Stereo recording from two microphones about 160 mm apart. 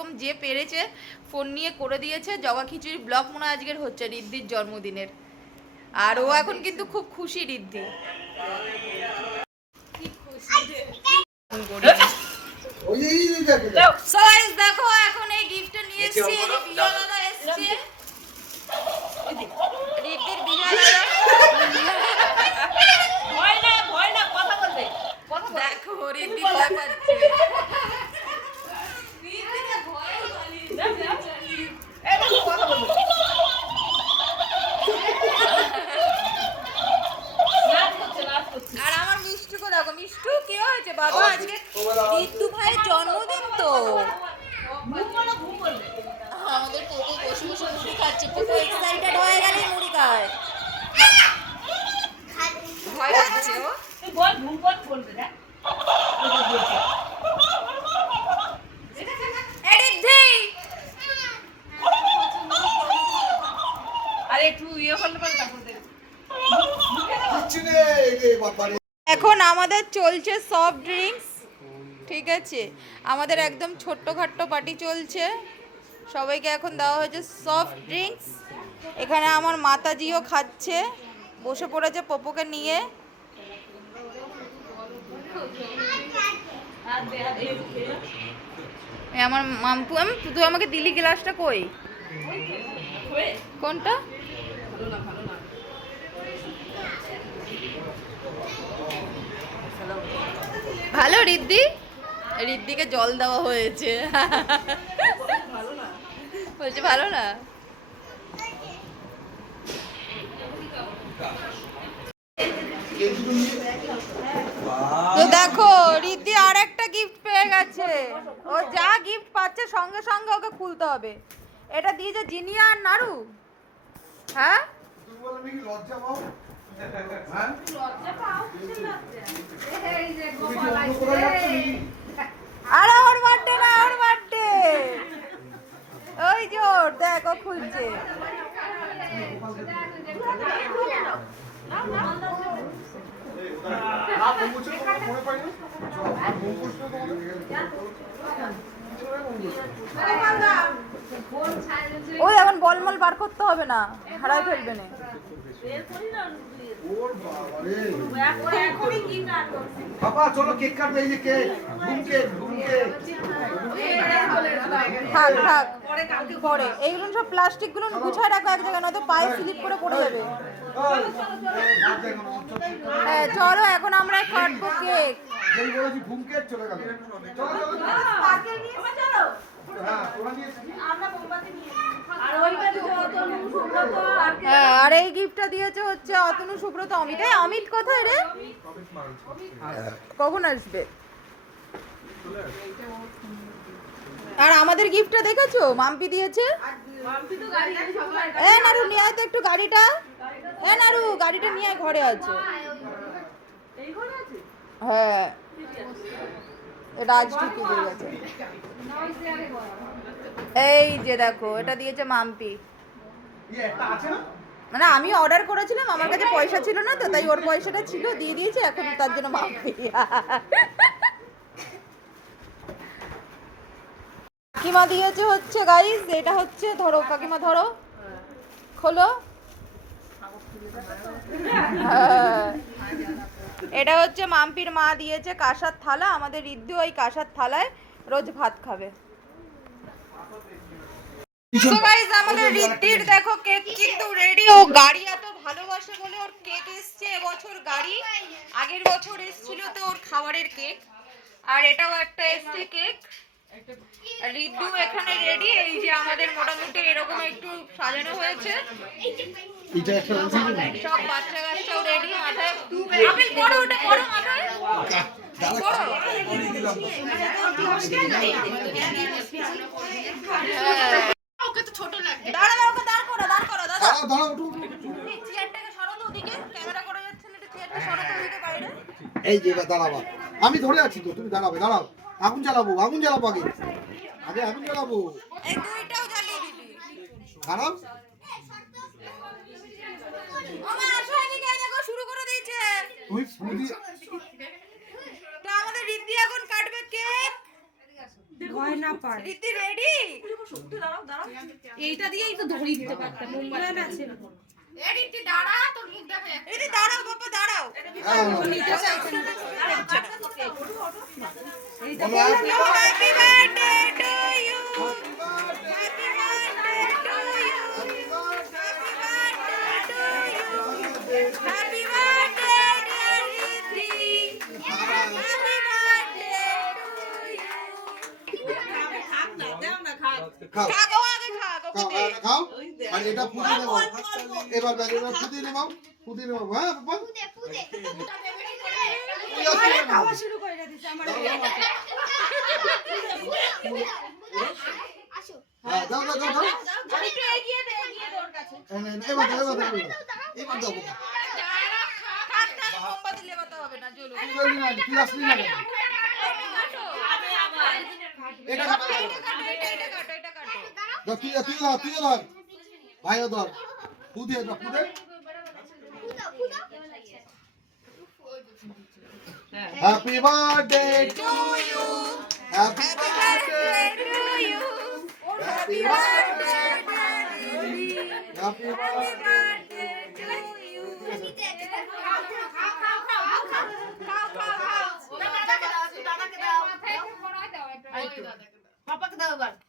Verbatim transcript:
যে পেরেছে ফোন নিয়ে করে দিয়েছে। জগা খিচুড়ি ব্লগ মনে হয় আজকের হচ্ছে রিদ্ধির জন্মদিনের, আর ও এখন কিন্তু খুব খুশি রিদ্ধি। দেখো এখন এই গিফটটা নিয়ে এসেছি, বিজয় দাদা এসেছে, রিদ্ধির বিজয় দাদা। ভয় না ভয় না কথা বলবে, দেখো রিদ্ধি ভয় পাচ্ছে। আর আমার মিষ্টুকে দেখো, মিষ্টু কি হয়েছে বাবা আজকে রিদ্দু ভাইয়ের জন্মদিন তো। আমাদের পোপো বসে বসে মুড়ি খাচ্ছে, পোপো এক্সাইটেড হয়ে গেলে মুড়ি খায়, ভয় পাচ্ছে ও। বল ঘুম বল বলবে না রিদ্ধি, আরে একটু ইয়ে করলে পারে তারপর এখন আমাদের চলছে সফট ড্রিঙ্কস, ঠিক আছে, আমাদের একদম ছোট্টখাট্ট পার্টি চলছে, সবাইকে এখন দেওয়া হয়েছে সফট ড্রিঙ্কস। এখানে আমার মাতাজিও খাচ্ছে, বসে পড়েছে পপুকে নিয়ে। আমার মাম্পু, আমি তুই আমাকে দিলি গ্লাসটা কই, কোনটা? ভালো রিদ্ধি, রিদ্ধিকে জল দেওয়া হয়েছে, বলছে ভালো না। তো দেখো রিদ্ধি আর একটা গিফট পেয়ে গেছে, ও যা গিফট পাচ্ছে সঙ্গে সঙ্গে ওকে খুলতে হবে। এটা দিয়েছে জিনিয়া আর নারু। হ্যাঁ আরে ওর বার্থডে না, ওর বার্থডে, ওই যে ওর দেখ ও খুলছে। ওই এখন বলমল বার করতে হবে না, হারাই ফেলবে না। বাবা চলো কেক কাটবে, এই যে কেক, ঘুম কেক, ঘুম কেক। থাক থাক পরে এইগুলো সব প্লাস্টিক গুলো গুছায় রাখো এক জায়গায়, নয়তো পায়ে স্লিপ করে পড়ে যাবে। হ্যাঁ চলো এখন আমরা কাটবো কেক। যেই বলেছি ঘুম কেক চলে গেল। চলো চলো পার্কে নিয়ে চলো। হ্যাঁ তোরা নিয়ে আমরা মোমবাতি নিয়ে আর ওই কাছে অতনু সুব্রত আর হ্যাঁ আর এই গিফটটা দিয়েছে হচ্ছে অতনু সুব্রত অমিত। এই অমিত কোথায় রে? কখন আসবে? আর আমাদের গিফটটা দেখেছো মাম্পি দিয়েছে। মাম্পি তো গাড়ি সবাই এ নারু নিয়ে আয় তো একটু গাড়িটা। এ নারু গাড়িটা নিয়ে আয়, ঘরে আছে। এই ঘরে আছে? হ্যাঁ এটা আজ ঢুকে দিয়ে গেছে। এই যে দেখো এটা দিয়েছে মাম্পি। মানে আমি অর্ডার করেছিলাম, আমার কাছে পয়সা ছিল না তো, তাই ওর পয়সাটা ছিল, দিয়ে দিয়েছে, এখন তার জন্য মাফি। কাকিমা দিয়েছে হচ্ছে গাইস, এটা হচ্ছে ধরো কাকিমা, ধরো খোলো, এটা হচ্ছে মাম্পির মা দিয়েছে কাঁসার থালা। আমাদের ঋদ্ধু ওই কাঁসার থালায় রোজ ভাত খাবে। তো গাইস আমাদের ঋদ্ধির দেখো কেক কিন্তু রেডি। ও গাড়ি এত ভালোবাসে বলে ওর কেক এসছে এবছর গাড়ি, আগের বছর এসেছিল তো ওর খাবারের কেক, আর এটাও একটা এসছে কেক। ঋদ্ধু এখানে রেডি। এই যে আমাদের মোটামুটি এরকম একটু সাজানো হয়েছে, সব বাচ্চা কাচ্চাও রেডি। মাথায় আপেল বড়, ওটা বড় মাথায় ওকে তো ছোট লাগে। দাঁড়া ওকে দাঁড় করো, দাঁড় করো দাদা, দাঁড়াও দাঁড়াও, এই চেয়ারটাকে সরো তো ওদিকে, ক্যামেরা করে যাচ্ছে না, এটা চেয়ারটা সরো তো ওদিকে বাইরে। এই যে দাঁড়াও, আমি ধরে আছি তো, তুমি দাঁড়াবে, দাঁড়াও, আগুন জ্বালাবো, আগুন জ্বালাবো, আগে আগে আগুন জ্বালাবো, এই দুইটাও জ্বালিয়ে দিবি, দাঁড়াও। ওমা আসো এদিকে, দেখো শুরু করে দিয়েছে। তুই ফুদি তো আমাদের ঋদ্ধি এখন কাটবে কেক। ভয় না পার, ঋদ্ধি রেডি। দাঁড়াও দাঁড়াও, এইটা দিয়েই তো ধরিয়ে দিতে পারতাম, মোবাইল আছে। এই ঋদ্ধি দাঁড়া, তোর মুখ দেখা যাচ্ছে। এই দাঁড়াও বাবা, দাঁড়াও। নিতে চাইছে না, এইটা happy birthday to you, happy birthday to you, happy birthday to you, happy birthday dear Riddhi, happy birthday to you. খাক না, দাও না, খাক খাক, ও আগে খাক, ওকে দে, খাও। আর এটা ফুদি দেবো এবার, এবার ফুদি নেবো, ফুদি নেবো। হ্যাঁ বাবা, ফুদে ফুদে ওটা দেবে কি করে? আরে খাওয়া শুরু কইরা দিছে আমার। আসো, হ্যাঁ দাও দাও দাও, আর একটু এগিয়ে দে, এগিয়ে দে ওর কাছে। না না, এবার এবার দাও, এবার দাও। আরে খাক না, মোমবাতি লেবাতে হবে না, জলো জলদি না, কি আসলি না, কাটো আরে আবার এটা কাটো, এটা কাটো, এটা কাটো, এটা কাটো, দাও। তুই তুই দাও, তুই দাও ভাইও দাও, ফুদে দাও, ফুদে Happy birthday to you, happy birthday to you, happy birthday to you, happy birthday to you. খাও খাও খাও খাও খাও খাও, দাদাকে দাও, দাদাকে দাও, পাপাকে দাও, এবার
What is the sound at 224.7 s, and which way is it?
A woman's voice, 30° left (ahead or behind).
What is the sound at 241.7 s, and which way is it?
A woman's voice, 5° left (ahead or behind).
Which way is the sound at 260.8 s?
5° left (ahead or behind).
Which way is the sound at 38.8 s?
Centre (ahead or behind).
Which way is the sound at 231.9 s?
25° left (ahead or behind).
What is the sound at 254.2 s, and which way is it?
A woman's voice, 10° left (ahead or behind).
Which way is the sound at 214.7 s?
15° left (ahead or behind).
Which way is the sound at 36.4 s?
Centre (ahead or behind).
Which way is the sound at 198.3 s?
25° left (ahead or behind).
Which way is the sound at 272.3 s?
Centre (ahead or behind).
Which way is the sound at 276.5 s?
5° left (ahead or behind).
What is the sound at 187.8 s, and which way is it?
A woman's voice, 20° left (ahead or behind).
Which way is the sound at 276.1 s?
15° left (ahead or behind).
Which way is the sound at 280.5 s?
30° left (ahead or behind).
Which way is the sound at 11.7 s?
Centre (ahead or behind).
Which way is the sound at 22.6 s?
Centre (ahead or behind).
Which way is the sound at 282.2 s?
15° left (ahead or behind).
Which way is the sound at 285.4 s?
5° right (ahead or behind).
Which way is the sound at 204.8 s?
25° left (ahead or behind).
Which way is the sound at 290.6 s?
25° right (ahead or behind).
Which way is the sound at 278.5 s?
20° left (ahead or behind).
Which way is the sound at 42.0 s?
10° right (ahead or behind).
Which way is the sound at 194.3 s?
40° left (ahead or behind).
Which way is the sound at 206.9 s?
20° left (ahead or behind).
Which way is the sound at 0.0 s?
Centre (ahead or behind).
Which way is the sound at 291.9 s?
Centre (ahead or behind).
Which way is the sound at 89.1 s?
Centre (ahead or behind).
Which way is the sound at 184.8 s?
10° left (ahead or behind).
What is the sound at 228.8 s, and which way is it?
Speech, 35° left (ahead or behind).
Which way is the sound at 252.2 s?
10° left (ahead or behind).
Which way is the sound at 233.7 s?
5° left (ahead or behind).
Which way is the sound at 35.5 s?
Centre (ahead or behind).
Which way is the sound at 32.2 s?
10° left (ahead or behind).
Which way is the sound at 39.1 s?
15° left (ahead or behind).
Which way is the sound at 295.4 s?
Centre (ahead or behind).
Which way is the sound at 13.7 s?
5° right (ahead or behind).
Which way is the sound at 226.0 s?
45° left (ahead or behind).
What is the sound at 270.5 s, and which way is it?
A woman's voice, 5° left (ahead or behind).